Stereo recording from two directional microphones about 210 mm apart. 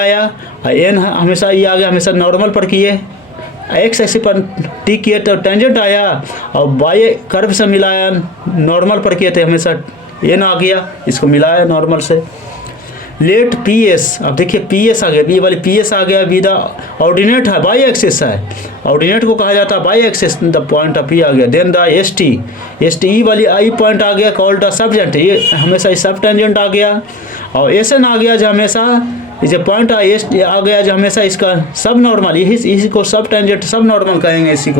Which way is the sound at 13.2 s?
40° left (ahead or behind).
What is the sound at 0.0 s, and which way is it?
Speech, 40° left (ahead or behind).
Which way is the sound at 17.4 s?
40° left (ahead or behind).